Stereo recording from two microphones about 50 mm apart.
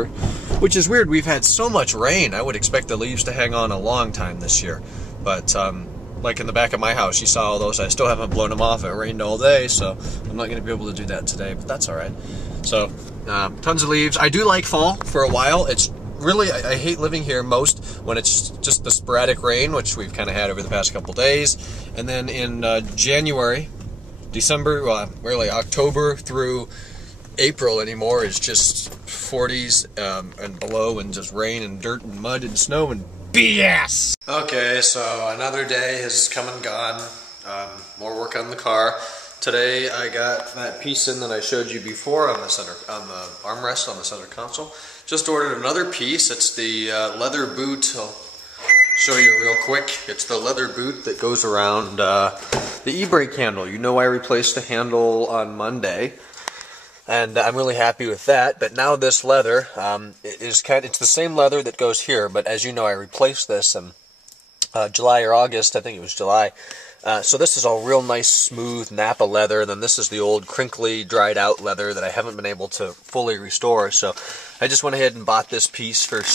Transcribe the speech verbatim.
which is weird. We've had so much rain. I would expect the leaves to hang on a long time this year. But, um, like in the back of my house, you saw all those. I still haven't blown them off. It rained all day, so I'm not going to be able to do that today, but that's all right. So, um, tons of leaves. I do like fall for a while. It's really, I, I hate living here most when it's just the sporadic rain, which we've kind of had over the past couple days. And then in uh, January, December, well, really October through April anymore is just forties um, and below, and just rain and dirt and mud and snow and B S. Okay, so another day has come and gone. Um, more work on the car. Today I got that piece in that I showed you before on the center, on the armrest on the center console. Just ordered another piece. It's the uh, leather boot. I'll show you real quick. It's the leather boot that goes around uh, the e-brake handle. You know I replaced the handle on Monday, and I'm really happy with that. But now this leather um, is kind of, it's the same leather that goes here, but as you know I replaced this in uh, July or August. I think it was July. Uh, so this is all real nice, smooth Napa leather. Then this is the old crinkly, dried out leather that I haven't been able to fully restore. So I just went ahead and bought this piece for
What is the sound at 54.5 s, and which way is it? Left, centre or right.
Speech, centre.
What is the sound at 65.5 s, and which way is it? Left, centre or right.
Speech, centre.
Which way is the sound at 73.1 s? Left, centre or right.
Right.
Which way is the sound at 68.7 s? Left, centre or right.
Centre.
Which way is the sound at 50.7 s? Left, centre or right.
Right.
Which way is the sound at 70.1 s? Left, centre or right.
Centre.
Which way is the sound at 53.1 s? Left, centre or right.
Left.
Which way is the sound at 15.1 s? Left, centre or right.
Centre.